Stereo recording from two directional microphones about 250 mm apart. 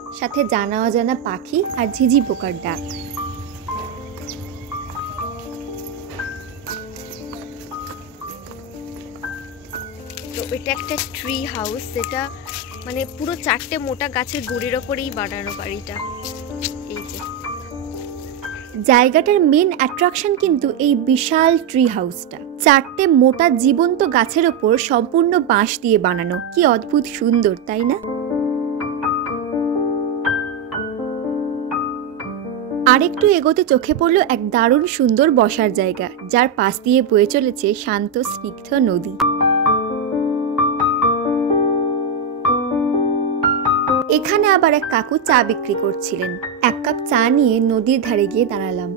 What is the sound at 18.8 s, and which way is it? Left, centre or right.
A woman's voice, right.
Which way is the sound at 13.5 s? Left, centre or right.
Centre.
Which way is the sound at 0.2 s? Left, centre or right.
Right.